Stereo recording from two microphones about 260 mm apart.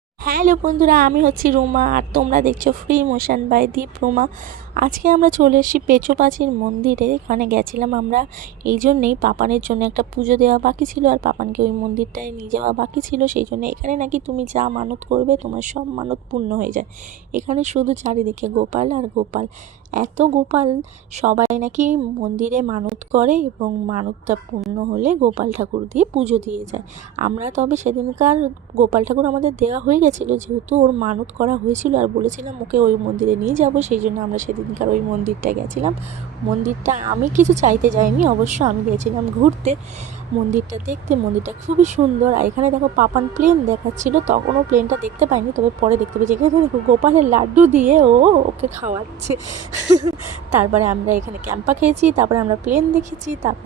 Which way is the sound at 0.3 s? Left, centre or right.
Right.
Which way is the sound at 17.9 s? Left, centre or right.
Right.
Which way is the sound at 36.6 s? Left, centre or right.
Right.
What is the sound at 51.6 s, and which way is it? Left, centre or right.
Speech, right.